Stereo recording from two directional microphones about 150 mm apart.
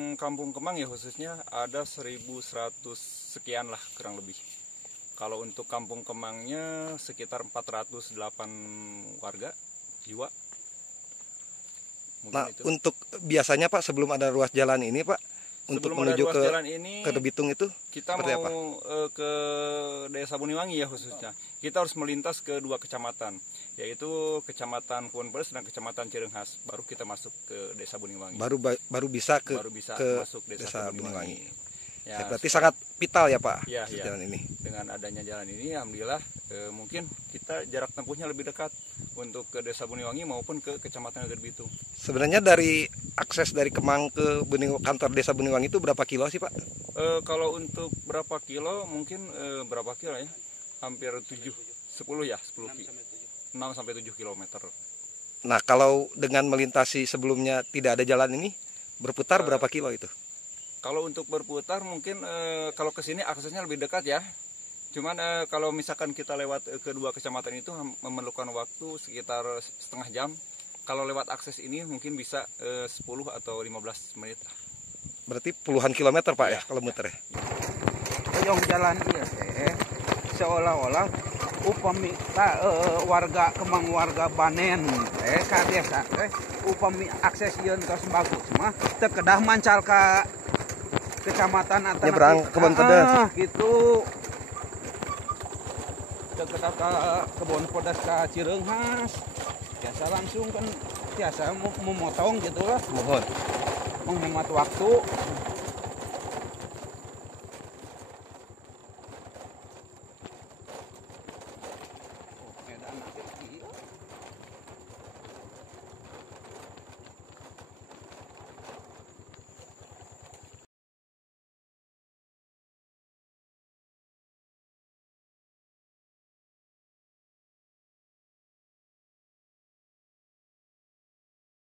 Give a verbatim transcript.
Kampung Kemang ya khususnya ada seribu seratus sekian lah kurang lebih. Kalau untuk Kampung Kemangnya sekitar empat ratus delapan warga jiwa. Mungkin nah itu. Untuk biasanya Pak sebelum ada ruas jalan ini Pak, untuk sebelum menuju ke jalan ini, ke Bitung itu kita mau apa? Ke Desa Buniwangi ya khususnya. Kita harus melintas ke dua kecamatan, yaitu Kecamatan Kebun Pedes dan Kecamatan Cirenghas. Baru kita masuk ke Desa Buniwangi. Baru baru bisa ke baru bisa ke masuk Desa, Desa Buniwangi. Ya, berarti so, sangat vital ya Pak ya, ya. Jalan ini. Dengan adanya jalan ini, alhamdulillah eh, mungkin kita jarak tempuhnya lebih dekat untuk ke Desa Buniwangi maupun ke Kecamatan Negeri Bitung. Sebenarnya dari akses dari Kemang ke Buniwangi, kantor Desa Buniwangi itu berapa kilo sih Pak? Eh, kalau untuk berapa kilo mungkin eh, berapa kilo ya? Hampir tujuh, sepuluh ya, sepuluh kilo. enam sampai tujuh kilometer. Nah, kalau dengan melintasi sebelumnya tidak ada jalan ini, berputar eh, berapa kilo itu? Kalau untuk berputar mungkin e, kalau ke sini aksesnya lebih dekat ya. Cuman e, kalau misalkan kita lewat e, kedua kecamatan itu memerlukan waktu sekitar setengah jam. Kalau lewat akses ini mungkin bisa e, sepuluh atau lima belas menit. Berarti puluhan kilometer Pak ya, ya kalau muter ya. Yang jalan iya teh seolah-olah upami ta, e, warga Kemang warga Banen eh ka desa teh upami akses ieu tos bagus mah teu kedah mancal ka kecamatan atau nyebrang Kebun Pedes ah, gitu dekat ke Kebun Pedes ke Cirenghas biasa langsung kan biasa memotong gitulah mohon menghemat waktu.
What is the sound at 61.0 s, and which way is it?
Speech, 10° right (ahead or behind).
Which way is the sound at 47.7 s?
10° right (ahead or behind).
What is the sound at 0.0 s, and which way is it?
Cricket, centre (ahead or behind).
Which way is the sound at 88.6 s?
10° right (ahead or behind).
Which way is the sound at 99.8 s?
50° right (ahead or behind).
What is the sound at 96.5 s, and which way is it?
Speech, 30° right (ahead or behind).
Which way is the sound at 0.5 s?
5° left (ahead or behind).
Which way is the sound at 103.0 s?
10° right (ahead or behind).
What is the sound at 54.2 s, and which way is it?
Speech, 5° right (ahead or behind).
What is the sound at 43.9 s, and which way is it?
Speech, centre (ahead or behind).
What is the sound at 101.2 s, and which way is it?
Speech, 25° right (ahead or behind).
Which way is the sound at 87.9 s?
20° right (ahead or behind).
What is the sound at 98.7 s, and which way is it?
Speech, 40° right (ahead or behind).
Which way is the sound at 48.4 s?
5° left (ahead or behind).